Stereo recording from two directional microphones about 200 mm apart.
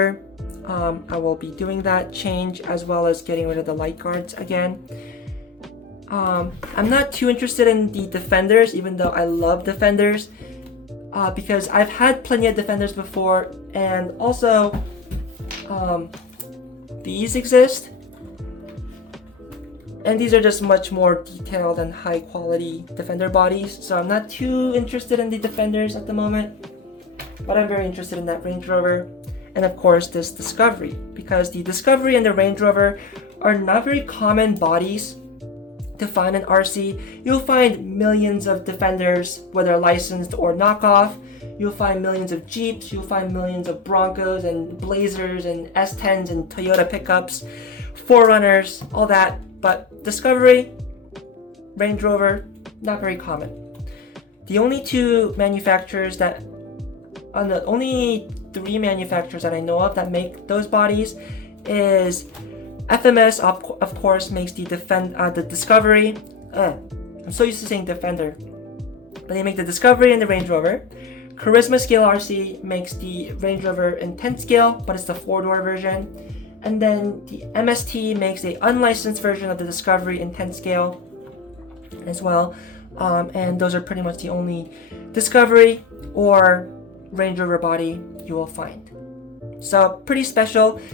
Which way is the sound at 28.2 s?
45° left (ahead or behind).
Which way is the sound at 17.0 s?
45° left (ahead or behind).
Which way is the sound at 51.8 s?
45° left (ahead or behind).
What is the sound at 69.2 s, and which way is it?
A woman's voice, 45° left (ahead or behind).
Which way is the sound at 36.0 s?
45° left (ahead or behind).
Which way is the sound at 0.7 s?
50° left (ahead or behind).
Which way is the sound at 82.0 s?
45° left (ahead or behind).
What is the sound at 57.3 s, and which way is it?
A woman's voice, 45° left (ahead or behind).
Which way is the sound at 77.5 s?
40° left (ahead or behind).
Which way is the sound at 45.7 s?
45° left (ahead or behind).